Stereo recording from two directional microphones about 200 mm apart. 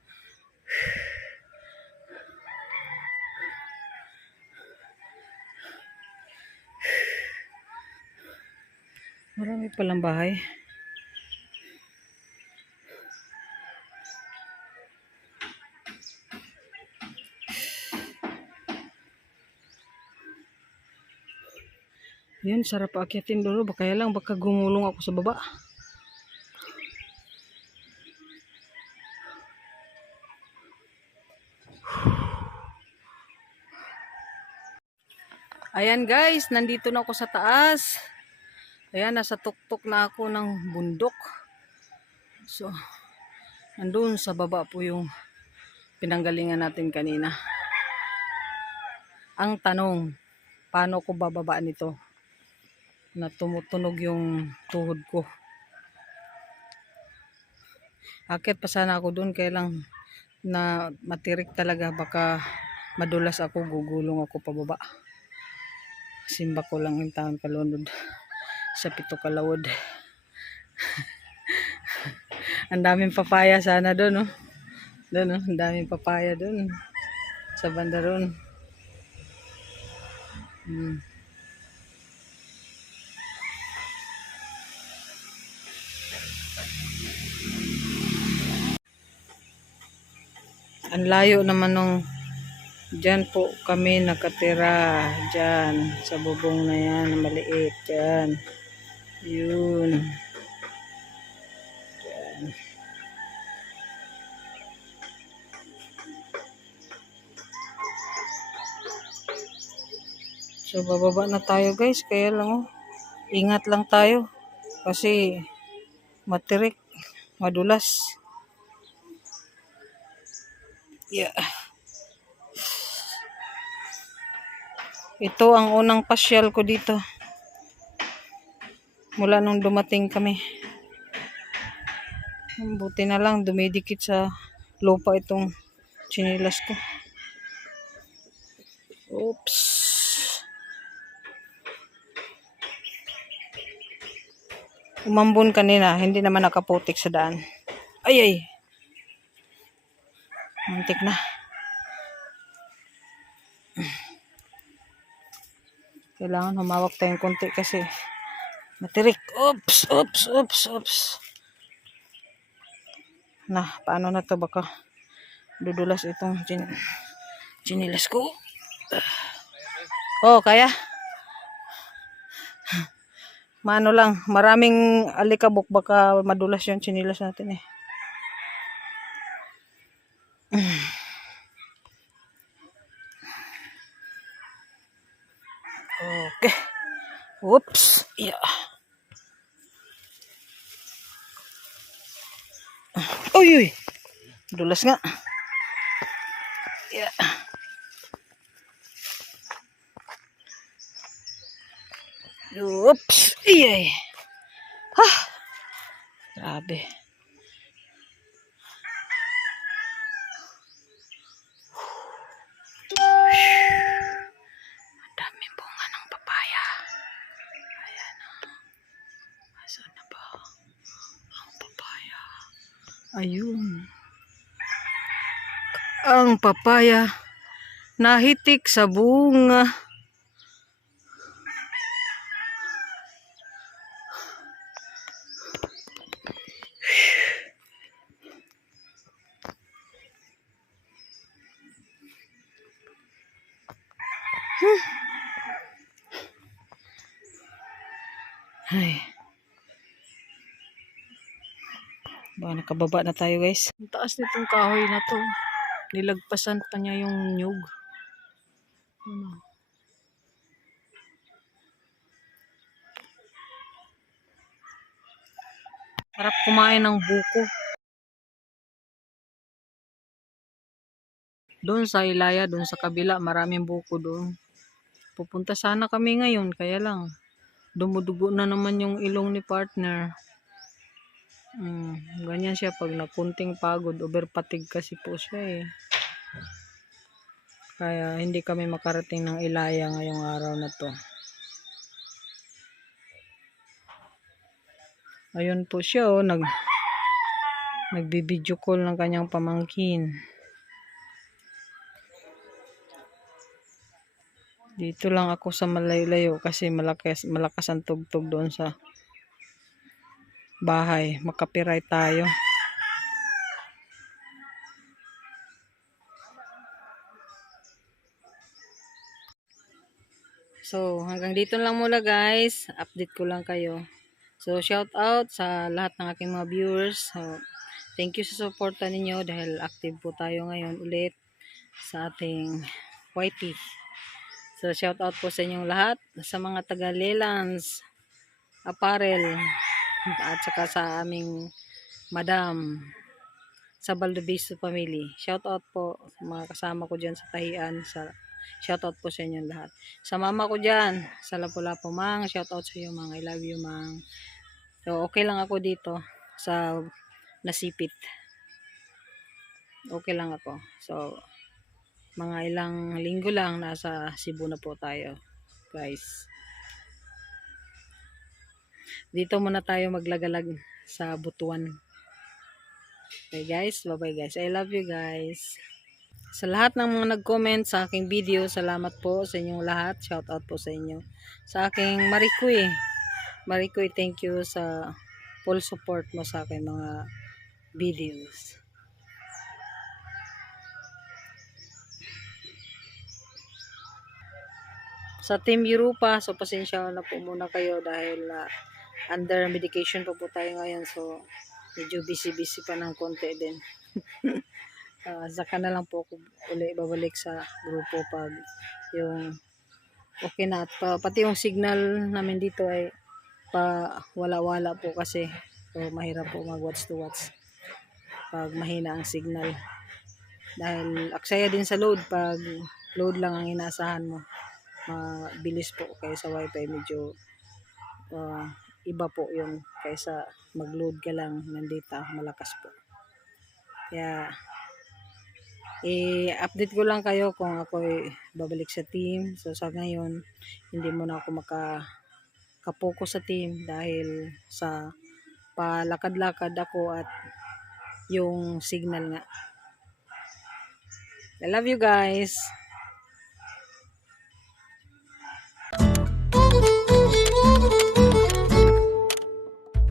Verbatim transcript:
Marami palang bahay. Yan, sarap akyatin dulu. Kaya lang baka gumulong ako sa baba. Ayan guys, nandito na ako sa taas. Ayan, nasa tuktok na ako ng bundok. So, nandun sa baba po yung pinanggalingan natin kanina. Ang tanong, paano ko bababa nito? Na tumutunog yung tuhod ko. Akit pa sana ako dun, kaya lang na matirik talaga, baka madulas ako, gugulong ako pababa. Simba ko lang yung taon kalunod sa pito kalawod. Ang daming papaya sana dun, no? Dun, no? Ang daming papaya dun sa banda ron. Hmm. Ang layo naman nung dyan po kami nakatira, dyan sa bubong na yan, maliit dyan, yun dyan. So bababa na tayo guys, kaya lang oh, ingat lang tayo kasi matirik, madulas. Yeah. Ito ang unang pasyal ko dito. Mula nung dumating kami. Buti na lang dumidikit sa lupa itong chinilas ko. Oops. Umambon kanina, hindi naman nakaputik sa daan. Ay ay. Muntik na. Kailangan humawak tayong konti kasi matirik. Oops, oops, oops, oops. Na, paano na to? Baka dudulas itong chin chinilas ko. Oh, kaya? Maano lang, maraming alikabok, baka madulas yung chinilas natin eh. Okay. Whoops. Yeah. Uy, uy. Dulas nga. Yeah. Oops. Iyay. Ha. Grabe. Ayun. Ang papaya nahitik sa bunga. Ay. Ba, nakababa na tayo guys. Ang taas nitong kahoy na to. Nilagpasan pa niya yung nyug. Ano? Harap kumain ng buko. Doon sa Ilaya, doon sa kabila, maraming buko doon. Pupunta sana kami ngayon, kaya lang dumudugo na naman yung ilong ni partner. Hmm, ganyan siya pag nakunting pagod, overpatig kasi po siya eh. Kaya hindi kami makarating ng Ilaya ngayong araw na to. Ayun po siya oh, nag nagbibideo call ng kanyang pamangkin. Dito lang ako sa malayo-layo kasi malakas, malakas ang tugtog doon sa bahay. Makapiright tayo. So, hanggang dito lang muna guys. Update ko lang kayo. So, shout out sa lahat ng aking mga viewers. So, thank you sa suporta ninyo dahil active po tayo ngayon ulit sa ating Y T. So, shout out po sa inyong lahat. Sa mga taga Leland's Apparel. At saka sa aming madam sa Baldoviso family. Shout out po sa mga kasama ko dyan sa Tahian. Sa, shout out po sa inyong lahat. Sa mama ko dyan sa Lapu-Lapu, Mang. Shout out sa iyo, Mang. I love you, Mang. So, okay lang ako dito sa Nasipit. Okay lang ako. So, mga ilang linggo lang nasa Cebu na po tayo, guys. Dito muna tayo maglagalag sa Butuan. Okay guys, bye bye guys. I love you guys. Sa lahat ng mga nag-comment sa aking video, salamat po sa inyong lahat. Shout out po sa inyo. Sa aking Maricuy. Maricuy, thank you sa full support mo sa aking mga videos. Sa Team Europa, so pasensya na po muna kayo dahil uh, under medication pa po tayo ngayon. So, medyo busy-busy pa ng konti din. uh, saka na lang po ako uli babalik sa grupo pag yung okay na. At pa, pati yung signal namin dito ay pa wala-wala po kasi. So, mahirap po mag-watch to watch pag mahina ang signal. Dahil aksaya din sa load pag load lang ang inaasahan mo. Mabilis po kaysa wifi, medyo uh, iba po yun kaysa mag-load ka lang ng data, malakas po. Kaya i-update ko lang kayo kung ako babalik sa team. So sa ngayon hindi muna ako makakapokus sa team dahil sa palakad-lakad ako at yung signal nga. I love you guys.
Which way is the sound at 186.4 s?
10° right (ahead or behind).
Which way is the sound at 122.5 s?
10° right (ahead or behind).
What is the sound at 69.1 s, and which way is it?
Speech, 10° left (ahead or behind).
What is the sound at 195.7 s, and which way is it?
Chicken, 55° right (ahead or behind).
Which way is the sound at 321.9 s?
Centre (ahead or behind).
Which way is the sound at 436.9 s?
Centre (ahead or behind).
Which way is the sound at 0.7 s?
10° right (ahead or behind).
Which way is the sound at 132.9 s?
5° right (ahead or behind).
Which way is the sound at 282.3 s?
5° left (ahead or behind).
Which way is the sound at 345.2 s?
Centre (ahead or behind).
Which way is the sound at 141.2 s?
55° right (ahead or behind).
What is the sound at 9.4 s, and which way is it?
Speech, centre (ahead or behind).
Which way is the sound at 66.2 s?
10° left (ahead or behind).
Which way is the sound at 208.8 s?
60° right (ahead or behind).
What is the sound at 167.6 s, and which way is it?
A man's voice, 5° left (ahead or behind).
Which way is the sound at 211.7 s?
5° left (ahead or behind).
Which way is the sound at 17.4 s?
Centre (ahead or behind).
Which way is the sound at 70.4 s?
Centre (ahead or behind).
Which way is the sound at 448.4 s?
Centre (ahead or behind).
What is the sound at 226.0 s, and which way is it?
Chicken, 5° left (ahead or behind).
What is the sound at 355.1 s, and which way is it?
Speech, centre (ahead or behind).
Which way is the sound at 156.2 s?
15° right (ahead or behind).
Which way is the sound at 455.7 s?
Centre (ahead or behind).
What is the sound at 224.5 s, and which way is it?
Chicken, 45° right (ahead or behind).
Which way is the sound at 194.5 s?
5° right (ahead or behind).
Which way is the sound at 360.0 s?
Centre (ahead or behind).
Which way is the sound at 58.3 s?
15° left (ahead or behind).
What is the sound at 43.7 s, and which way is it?
Speech, 15° left (ahead or behind).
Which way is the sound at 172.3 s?
Centre (ahead or behind).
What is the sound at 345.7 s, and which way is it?
Bird, 15° left (ahead or behind).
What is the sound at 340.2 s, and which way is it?
Speech, centre (ahead or behind).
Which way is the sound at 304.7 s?
5° left (ahead or behind).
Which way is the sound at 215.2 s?
5° left (ahead or behind).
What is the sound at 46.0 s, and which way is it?
Speech, 15° left (ahead or behind).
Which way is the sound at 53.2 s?
15° left (ahead or behind).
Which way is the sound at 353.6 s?
10° left (ahead or behind).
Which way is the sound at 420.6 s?
5° left (ahead or behind).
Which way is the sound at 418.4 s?
5° left (ahead or behind).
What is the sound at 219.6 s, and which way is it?
Whispering, 5° left (ahead or behind).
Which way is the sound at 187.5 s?
20° right (ahead or behind).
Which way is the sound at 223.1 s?
15° left (ahead or behind).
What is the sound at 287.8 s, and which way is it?
Speech, 10° left (ahead or behind).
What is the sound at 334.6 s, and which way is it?
Speech, centre (ahead or behind).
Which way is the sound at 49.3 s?
10° left (ahead or behind).